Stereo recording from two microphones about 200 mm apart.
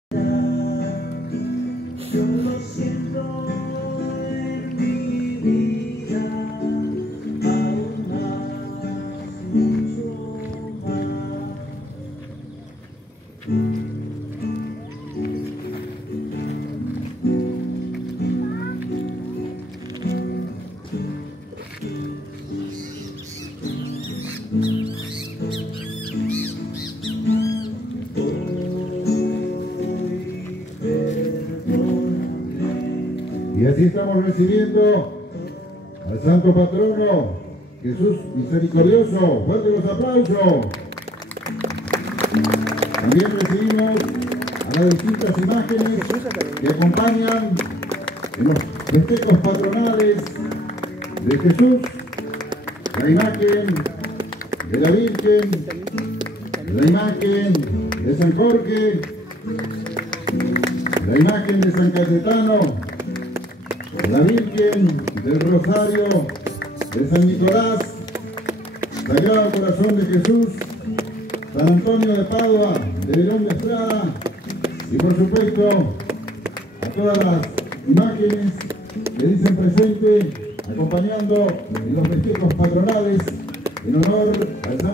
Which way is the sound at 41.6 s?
45° right (ahead or behind).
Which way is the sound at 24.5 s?
55° left (ahead or behind).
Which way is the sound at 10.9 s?
50° left (ahead or behind).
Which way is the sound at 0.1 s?
50° left (ahead or behind).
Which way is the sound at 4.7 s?
55° left (ahead or behind).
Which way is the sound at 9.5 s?
50° left (ahead or behind).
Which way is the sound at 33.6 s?
55° left (ahead or behind).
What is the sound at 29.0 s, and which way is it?
Music, 55° left (ahead or behind).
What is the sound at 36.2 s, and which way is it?
A man's voice, 55° left (ahead or behind).